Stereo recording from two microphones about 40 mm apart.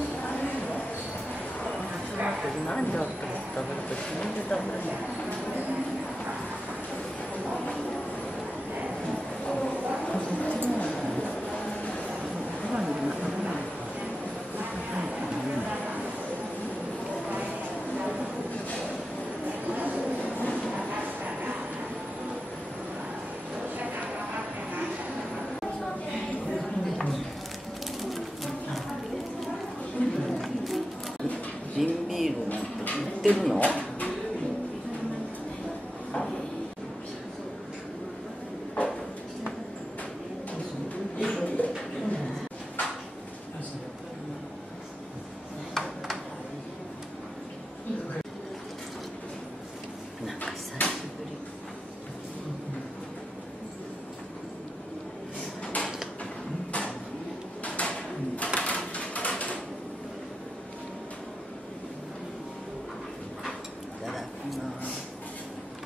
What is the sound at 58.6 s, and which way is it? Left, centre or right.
Typewriter, left.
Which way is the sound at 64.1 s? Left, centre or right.
Centre.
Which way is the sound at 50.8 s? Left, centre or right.
Left.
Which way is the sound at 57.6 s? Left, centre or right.
Left.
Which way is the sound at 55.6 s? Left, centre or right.
Left.